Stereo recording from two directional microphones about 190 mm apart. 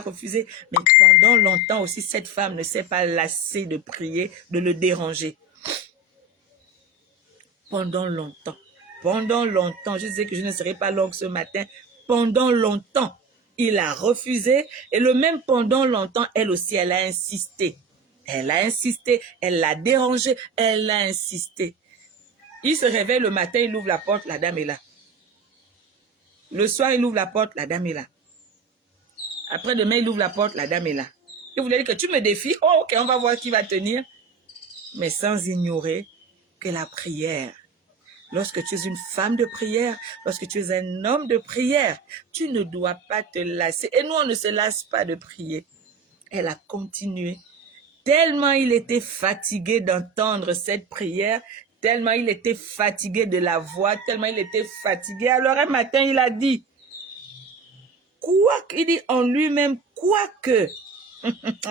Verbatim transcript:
refusé. Mais pendant longtemps aussi, cette femme ne s'est pas lassée de prier, de le déranger. Pendant longtemps. Pendant longtemps. Je disais que je ne serai pas longue ce matin. Pendant longtemps, il a refusé. Et le même pendant longtemps, elle aussi, elle a insisté. Elle a insisté. Elle l'a dérangé. Elle a insisté. Il se réveille le matin, il ouvre la porte, la dame est là. Le soir, il ouvre la porte, la dame est là. Après-demain, il ouvre la porte, la dame est là. Il voulait dire que tu me défies. Oh, ok, on va voir qui va tenir. Mais sans ignorer que la prière, lorsque tu es une femme de prière, lorsque tu es un homme de prière, tu ne dois pas te lasser. Et nous, on ne se lasse pas de prier. Elle a continué. Tellement il était fatigué d'entendre cette prière, tellement il était fatigué de la voix, tellement il était fatigué. Alors un matin, il a dit, quoi, il dit en lui-même, quoi que,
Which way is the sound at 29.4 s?
20° right (ahead or behind).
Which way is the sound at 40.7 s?
25° right (ahead or behind).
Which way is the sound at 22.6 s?
40° right (ahead or behind).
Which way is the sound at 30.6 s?
35° right (ahead or behind).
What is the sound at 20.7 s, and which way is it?
A man's voice, 25° right (ahead or behind).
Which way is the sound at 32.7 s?
30° right (ahead or behind).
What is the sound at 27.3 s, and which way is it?
Speech, 30° right (ahead or behind).